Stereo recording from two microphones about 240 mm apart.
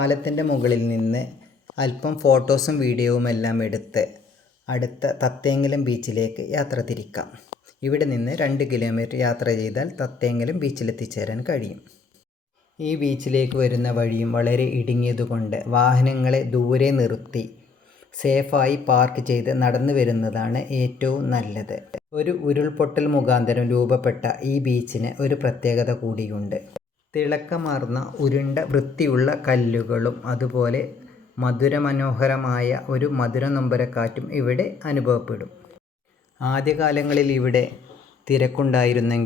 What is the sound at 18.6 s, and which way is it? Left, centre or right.
Speech, right.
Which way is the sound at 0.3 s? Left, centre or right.
Left.